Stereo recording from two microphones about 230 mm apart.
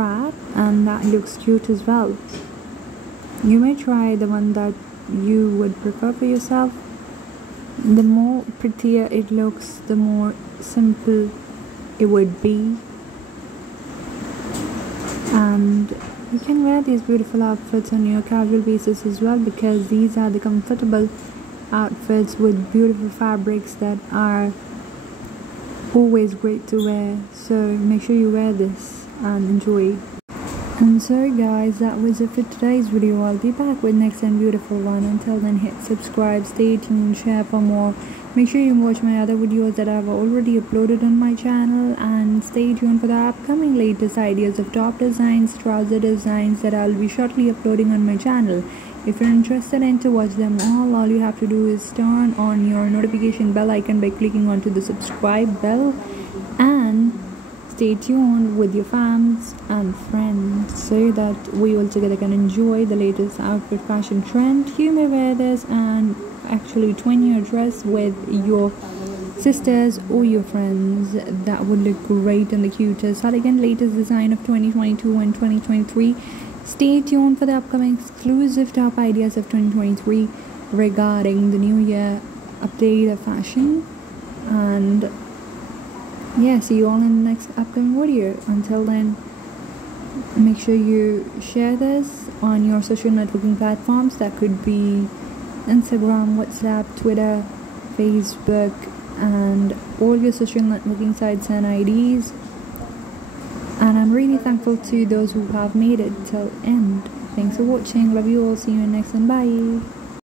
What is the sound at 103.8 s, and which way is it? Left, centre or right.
Speech, right.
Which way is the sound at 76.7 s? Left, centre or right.
Right.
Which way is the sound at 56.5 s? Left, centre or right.
Right.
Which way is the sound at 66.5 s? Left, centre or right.
Right.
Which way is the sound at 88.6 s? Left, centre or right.
Right.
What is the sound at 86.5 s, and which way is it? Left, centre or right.
Speech, right.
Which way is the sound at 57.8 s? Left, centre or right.
Right.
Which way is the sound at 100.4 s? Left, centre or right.
Right.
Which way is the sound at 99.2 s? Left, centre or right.
Right.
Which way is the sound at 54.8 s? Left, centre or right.
Right.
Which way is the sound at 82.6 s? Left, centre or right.
Right.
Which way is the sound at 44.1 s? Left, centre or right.
Right.